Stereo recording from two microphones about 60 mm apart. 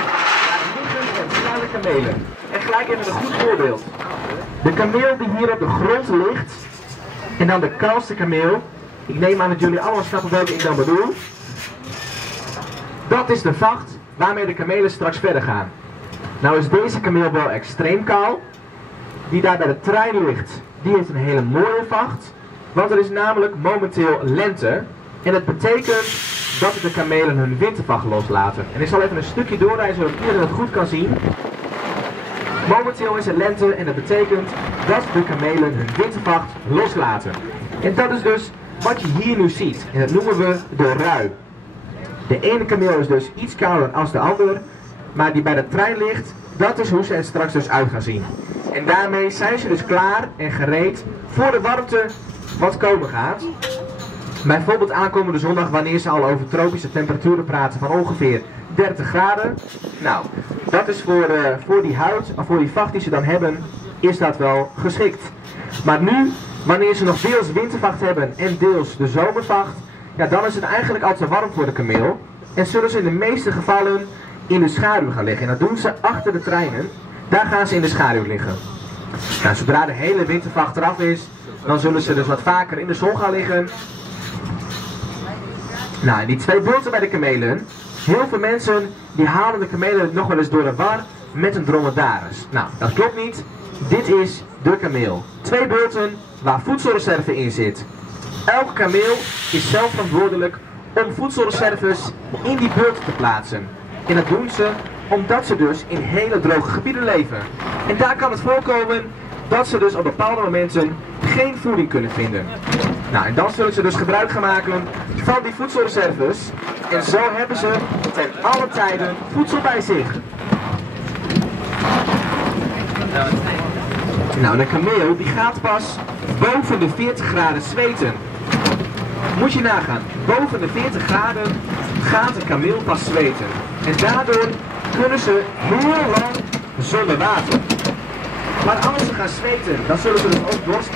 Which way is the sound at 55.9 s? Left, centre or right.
Right.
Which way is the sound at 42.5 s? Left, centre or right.
Right.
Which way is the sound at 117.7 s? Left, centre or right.
Right.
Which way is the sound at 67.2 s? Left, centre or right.
Right.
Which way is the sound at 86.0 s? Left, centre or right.
Right.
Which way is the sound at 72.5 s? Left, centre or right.
Right.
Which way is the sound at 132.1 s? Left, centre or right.
Right.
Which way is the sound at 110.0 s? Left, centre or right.
Right.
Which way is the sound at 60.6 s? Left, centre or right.
Right.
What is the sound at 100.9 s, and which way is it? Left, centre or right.
A man's voice, right.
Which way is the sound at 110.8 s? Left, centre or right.
Right.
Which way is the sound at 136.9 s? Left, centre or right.
Right.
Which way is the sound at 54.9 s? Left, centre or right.
Right.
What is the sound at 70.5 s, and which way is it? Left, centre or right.
A man's voice, right.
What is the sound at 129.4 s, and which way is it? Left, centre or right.
Speech, right.